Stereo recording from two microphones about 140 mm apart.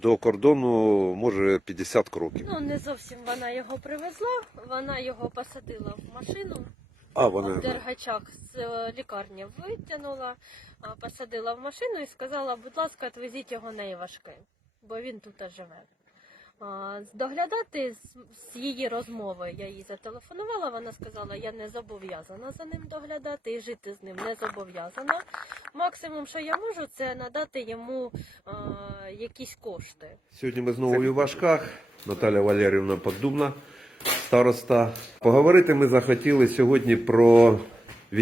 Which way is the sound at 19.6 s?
35° right (ahead or behind).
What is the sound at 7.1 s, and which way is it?
A man's voice, 15° right (ahead or behind).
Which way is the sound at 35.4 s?
15° right (ahead or behind).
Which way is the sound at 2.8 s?
50° right (ahead or behind).